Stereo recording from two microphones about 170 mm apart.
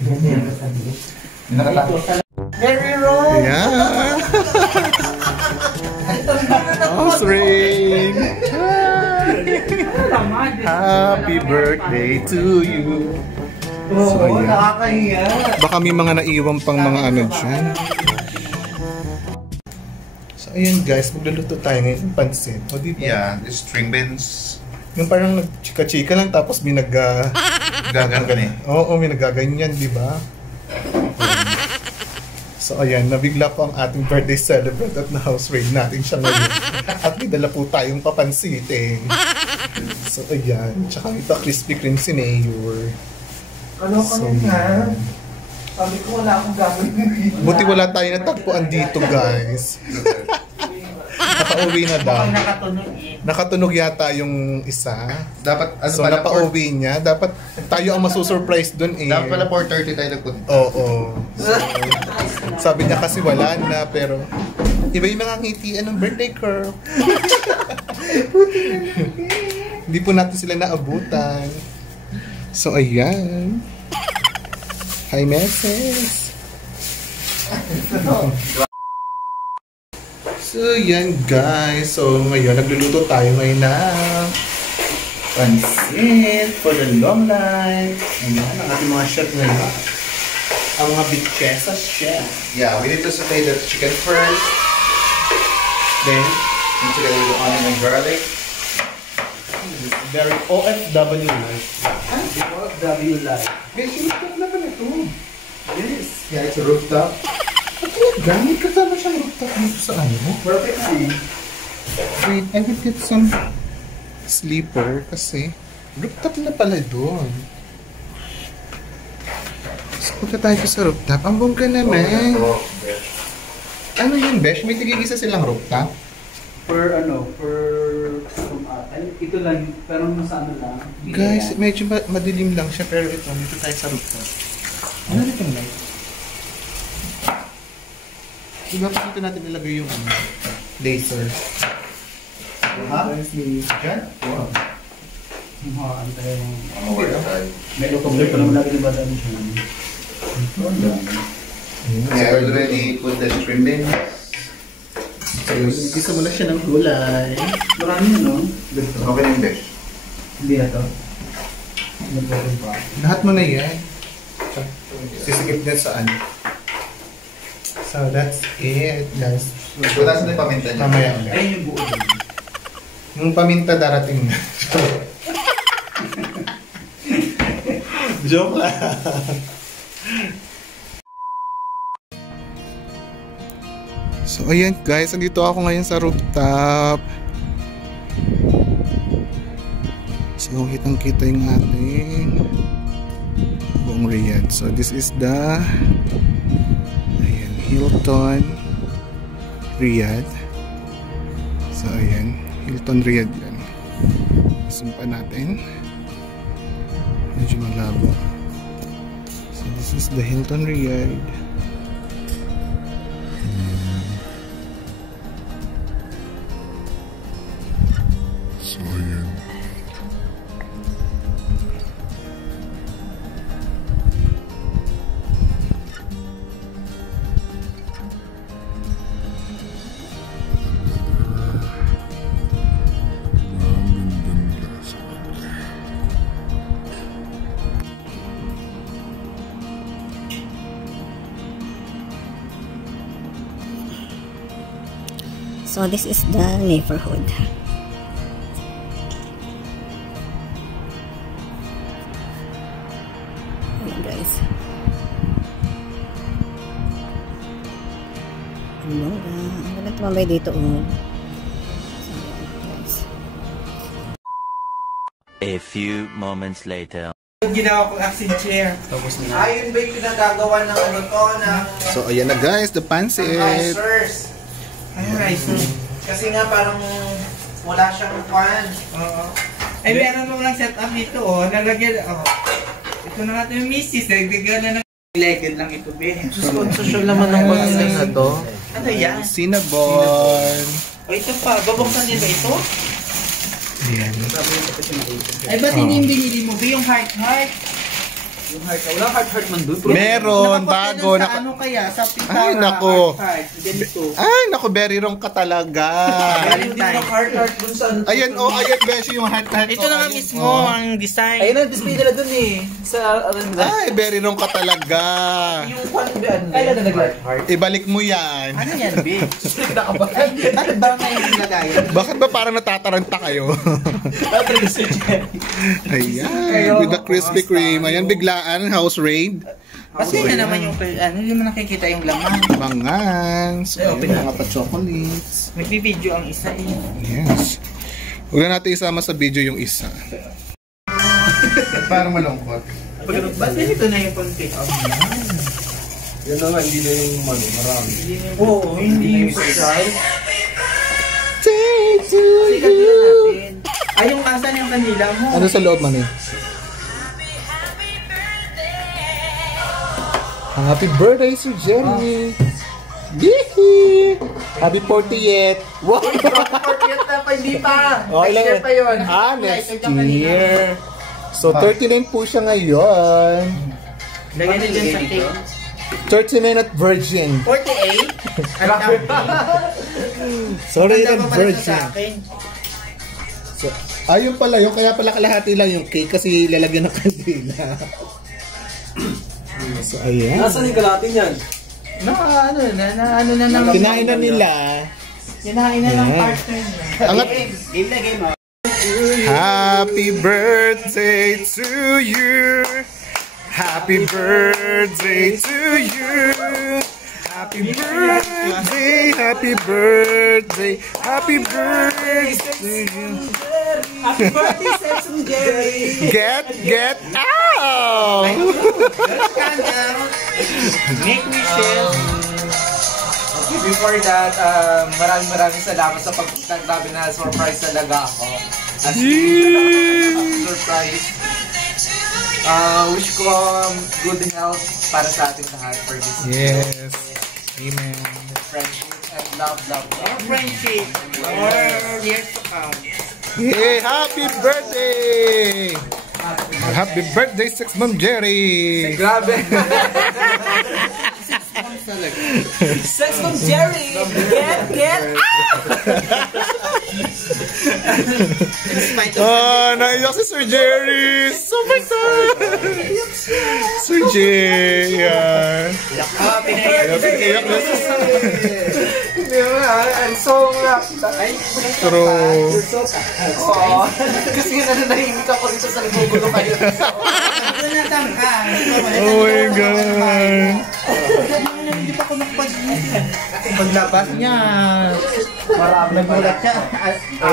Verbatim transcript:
Mary Rose! Yeah! Osrain! Happy birthday to you! So, oh, nakakahiya! Baka may mga naiwang pang mga ano dyan. So, ayun guys, magluluto tayo ngayon ng pansit. O, diba? Yeah, the string beans. Yung parang nagchika-chika lang tapos may nag... Gaganyan. Oo, may nagaganyan, di ba? So, ayan, nabigla po ang ating birthday celebrant at na-house raid natin siya ngayon. At may dala po tayong papansiting. So, ayan. Tsaka may pa-Krispy Kreme si Mayor. Ano ka so, nga? Sabi ko wala akong gagawin. Buti wala tayo natagpuan dito, guys. Naka-uwi na daw. Nakatunog yata yung isa. Dapat, ano so, napa-uwi niya. Dapat tayo ang masusurprise dun eh. Dapat pala four thirty tayo nagpunta. Oo. So, sabi niya kasi wala na, pero iba yung mga ngitian ng birthday girl. Hindi po natin sila naabutan. So, ayan. Hi, Messes. So, yan guys. So, ngayon, nagluluto tayo ngayon na pansit for the long night. Ayan, ang ating mga chef ngayon. Ang mga bitchesa chef. Yeah, we need to saute the chicken first. Then, into the onion and garlic. Very O F W like. Ah, O F W like. Guys, yung rooftop na ba ito? Yes. Yeah, it's a rooftop. Gamit kasama siyang rooftop dito sa ano? Perfect see. Wait, I will get some sleeper kasi rooftop na pala doon. So, punta tayo sa rooftop. Ang bongga naman. Ano yun, Besh? May tigigisa silang rooftop? For ano, for some atay. Ito lang, pero nasa ano lang. Guys, medyo madilim lang siya, pero ito, dito tayo sa rooftop. Ano rin itong light? Diba pa dito natin nilagay yung laser? Ha? Diyan? Wow. Ano tayo yung... May lutong light pa naman lagi diba dami siya namin? I already put the shrimp in. So, isa mo na siya ng gulay. Marami yun, no? Okay na yung besh. Hindi na to. Lahat mo na yan. Sisigip din sa ano. So, that's it, guys. So, that's na yung paminta niya. Mamaya ulit. Ayun yung buo din. Yung paminta darating na. Joke lang. So, ayan guys. Andito ako ngayon sa rooftop. So, kitang-kita yung ating buong Riyadh. So, this is the Hilton Riyadh. So, ayan. Hilton Riyadh yan. Zoom pa natin. Medyo malabo. So, this is the Hilton Riyadh. So, ayan. So this is the neighborhood. Ayan guys. Ang bongga. Ang ganda tumambay dito. Um. So, guys. A few moments later. Ginawa kong accent chair. Tapos na. Ayun ba yung pinagagawa ng ano to na... So ayan na guys, the pancit. Risers. Ay, risers. Kasi nga parang wala siyang pan. Oo. Ay, meron mo lang set up dito oh. Nalagyan, oh. Ito na natin yung misis. Nagdagan na ng legend lang ito, be. Susponsorship naman ng mga na to. Ano yan? Cinnabon. O ito pa, babuksan din ba ito? Ayan. Ay, ba't hindi yung binili mo? Ba yung heart-heart? Yung heart-heart. Wala heart-heart man doon. Meron, bago. Sa ano kaya? Sa Pitara. Ay, naku. Ay, naku, very wrong ka talaga. Very wrong heart-heart dun sa... Ayan, o, oh, ayan, beshi yung heart-heart. Ito na nga mismo, oh. Ang design. Ayun ang display nila dun eh. Sa... Ay, very wrong ka talaga. Yung one, kailan na nag-heart? Ibalik mo yan. Ano yan, B? Suspect na ka ba? Bakit ba nga yung nilagayan? Bakit ba parang natataranta kayo? Ayan, with the Krispy Kreme. Ayan, biglaan, house raid. Kasi na naman yung, ano, hindi mo nakikita yung laman. Bangans. Ayan, mga pa-chocolates. May video ang isa eh. Yes. Huwag na natin isama sa video yung isa. Parang malungkot. Ba't ito na yung content? Yan na nga, hindi na yung ano, marami. Oo, hindi yung size. Take to you. Ay, yung asan yung kanila mo. Ano sa loob man eh? Happy birthday, Sir Jeremy! Yee! Happy fortieth! Wow! fortieth na pa, hindi pa! Oh, next year pa yun! Ah, next year! So, thirty-nine po siya ngayon. Lagyan din dyan sa cake. thirty-nine at virgin. forty-eight? Sorry, at virgin. So, ayun pala, yung kaya pala kalahati lang yung cake kasi lalagyan ng kandila. So, ayan. Nasaan yung kalahati niyan? Na, ano na, na, ano na naman. Kinain na nila. Kinain na ng partner niya. Game na game, ha? Happy birthday to you. Happy birthday to you. Happy birthday, happy birthday, happy birthday to you. Happy birthday, Sesame Jerry. Get, get out! Make wishes. Okay, before that, uh, maraming maraming salamat sa pagkakatabi na surprise talaga ako. As in, surprise. Uh, wish ko um, good health para sa ating lahat for this year. Yes. Amen. Friendship and love, love, love. More friendship. More years to come. Hey, happy birthday! Happy, happy birthday, Six Mom Jerry! Grabe! Six Mom talaga. Six Mom Jerry! Get, get out! Oh, naiyak si Sir Jerry! Super sad! Sir Jerry! Yan! Pinaiyak na si Sir I'm so happy. True. You're so happy. Kasi nananahimik ako rito sa nagugulo kayo. Oh my God. Hindi pa ako nakapag-paglabas niya. Marami nagulat siya.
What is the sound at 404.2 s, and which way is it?
Mantra, 5° left (ahead or behind).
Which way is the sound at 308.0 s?
Centre (ahead or behind).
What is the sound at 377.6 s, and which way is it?
Speech, centre (ahead or behind).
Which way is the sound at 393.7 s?
45° right (ahead or behind).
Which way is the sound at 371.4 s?
25° right (ahead or behind).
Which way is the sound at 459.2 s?
10° left (ahead or behind).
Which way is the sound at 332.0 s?
Centre (ahead or behind).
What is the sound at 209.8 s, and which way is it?
Speech, centre (ahead or behind).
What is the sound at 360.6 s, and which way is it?
Speech, 30° right (ahead or behind).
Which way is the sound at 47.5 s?
5° left (ahead or behind).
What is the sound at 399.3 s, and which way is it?
Mantra, 5° left (ahead or behind).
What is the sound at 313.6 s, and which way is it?
Speech, 5° right (ahead or behind).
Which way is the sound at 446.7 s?
10° left (ahead or behind).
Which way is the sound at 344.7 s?
Centre (ahead or behind).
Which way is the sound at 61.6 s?
Centre (ahead or behind).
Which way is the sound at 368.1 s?
30° right (ahead or behind).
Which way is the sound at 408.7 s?
15° left (ahead or behind).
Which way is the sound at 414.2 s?
10° left (ahead or behind).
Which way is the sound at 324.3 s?
Centre (ahead or behind).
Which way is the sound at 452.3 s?
5° left (ahead or behind).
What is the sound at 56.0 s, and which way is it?
Speech, 5° left (ahead or behind).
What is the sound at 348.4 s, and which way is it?
Speech, 35° right (ahead or behind).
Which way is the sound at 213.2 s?
Centre (ahead or behind).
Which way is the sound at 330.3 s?
55° left (ahead or behind).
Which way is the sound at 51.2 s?
Centre (ahead or behind).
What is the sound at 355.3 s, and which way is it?
Speech, 30° right (ahead or behind).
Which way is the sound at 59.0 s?
25° right (ahead or behind).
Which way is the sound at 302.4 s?
10° left (ahead or behind).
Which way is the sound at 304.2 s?
10° left (ahead or behind).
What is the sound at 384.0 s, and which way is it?
Speech, 50° right (ahead or behind).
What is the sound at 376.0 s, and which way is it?
Speech, 30° right (ahead or behind).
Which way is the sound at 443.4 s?
10° left (ahead or behind).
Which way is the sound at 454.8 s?
Centre (ahead or behind).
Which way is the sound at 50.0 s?
5° left (ahead or behind).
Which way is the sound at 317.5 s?
Centre (ahead or behind).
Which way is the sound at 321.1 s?
Centre (ahead or behind).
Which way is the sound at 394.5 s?
45° right (ahead or behind).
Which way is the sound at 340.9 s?
15° right (ahead or behind).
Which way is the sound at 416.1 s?
15° left (ahead or behind).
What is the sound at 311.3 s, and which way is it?
Speech, 25° right (ahead or behind).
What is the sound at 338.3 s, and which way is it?
Speech, 10° left (ahead or behind).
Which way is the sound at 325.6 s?
5° left (ahead or behind).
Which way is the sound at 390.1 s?
45° right (ahead or behind).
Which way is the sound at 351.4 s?
30° right (ahead or behind).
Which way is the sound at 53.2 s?
5° left (ahead or behind).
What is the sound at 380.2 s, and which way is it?
A man's voice, 40° right (ahead or behind).